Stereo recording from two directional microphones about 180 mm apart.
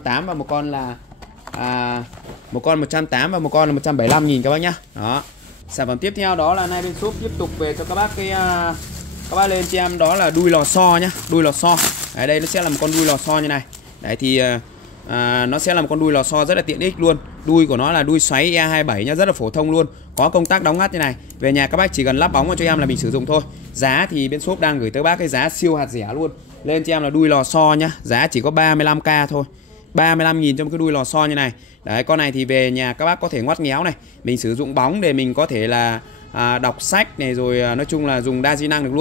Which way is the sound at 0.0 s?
40° left (ahead or behind).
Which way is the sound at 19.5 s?
45° left (ahead or behind).